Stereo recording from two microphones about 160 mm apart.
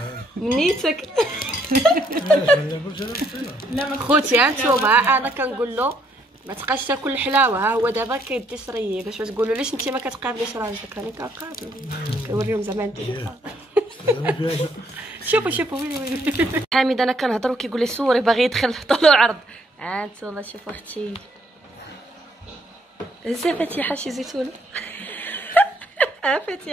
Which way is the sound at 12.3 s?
15° right (ahead or behind).